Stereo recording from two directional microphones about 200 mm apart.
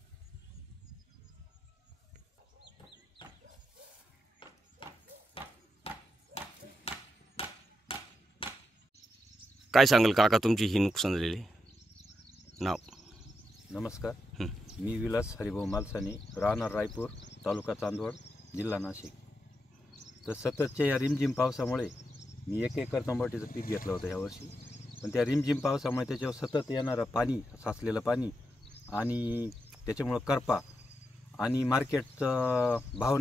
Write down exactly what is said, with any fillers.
काय सांगाल काका तुमची ही नुकसान झालेली? नाव? नमस्कार, मी विलास हरिभाऊ मालसानी, राहणार रायपूर, तालुका चांदवड, जिल्हा नाशिक. तर सततच्या या रिमझिम पावसामुळे मी एक एकर तंबाखूचं पीक घेतलं होतं यावर्षी, पण त्या रिमझिम पावसामुळे त्याच्यावर सतत येणारं पाणी, साचलेलं पाणी आणि त्याच्यामुळं करपा आणि मार्केटचा भाव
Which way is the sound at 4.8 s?
25° left (ahead or behind).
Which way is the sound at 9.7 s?
Centre (ahead or behind).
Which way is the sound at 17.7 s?
15° left (ahead or behind).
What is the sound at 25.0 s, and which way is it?
A man's voice, 5° right (ahead or behind).